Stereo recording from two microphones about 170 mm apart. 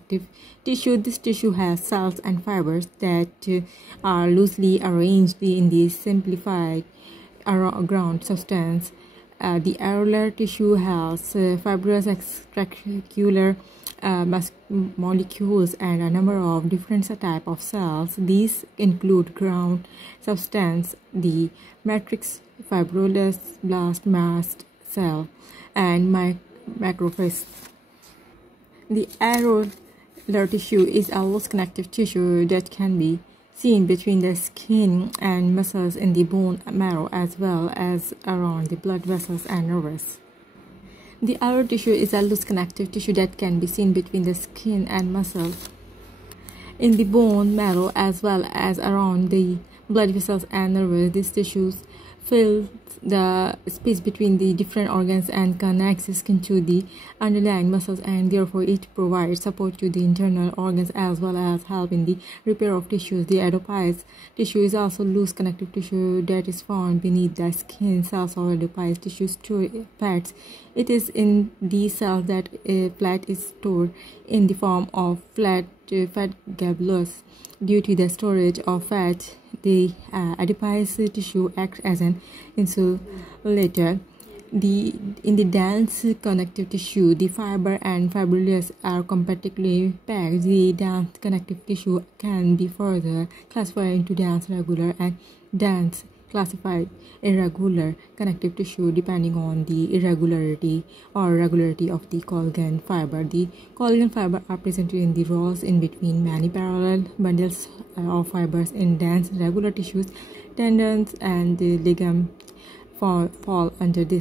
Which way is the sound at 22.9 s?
20° right (ahead or behind).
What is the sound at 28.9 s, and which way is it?
A woman's voice, 15° right (ahead or behind).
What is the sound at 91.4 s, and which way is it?
A woman's voice, 25° right (ahead or behind).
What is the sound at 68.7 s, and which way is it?
Speech, 20° right (ahead or behind).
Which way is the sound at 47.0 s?
20° right (ahead or behind).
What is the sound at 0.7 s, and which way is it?
A woman's voice, 20° right (ahead or behind).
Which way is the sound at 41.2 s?
20° right (ahead or behind).